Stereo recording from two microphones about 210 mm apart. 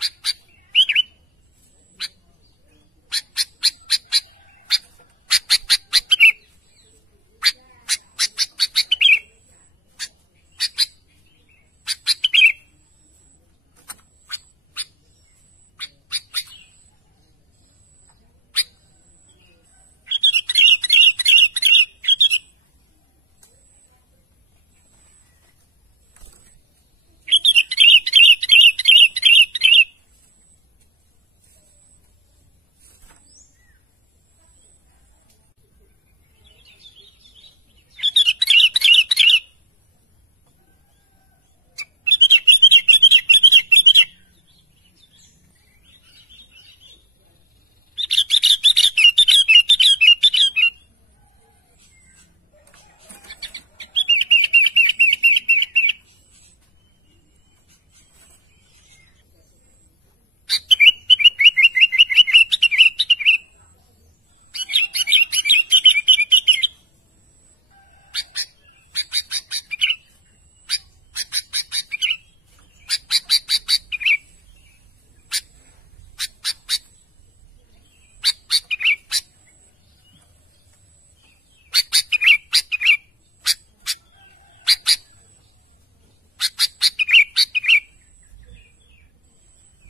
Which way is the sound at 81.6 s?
Centre (ahead or behind).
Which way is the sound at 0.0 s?
Centre (ahead or behind).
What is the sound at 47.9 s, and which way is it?
Bird, centre (ahead or behind).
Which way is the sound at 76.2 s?
Centre (ahead or behind).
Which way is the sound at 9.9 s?
Centre (ahead or behind).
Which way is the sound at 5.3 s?
Centre (ahead or behind).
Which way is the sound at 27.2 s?
30° right (ahead or behind).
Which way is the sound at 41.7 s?
15° right (ahead or behind).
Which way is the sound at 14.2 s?
10° left (ahead or behind).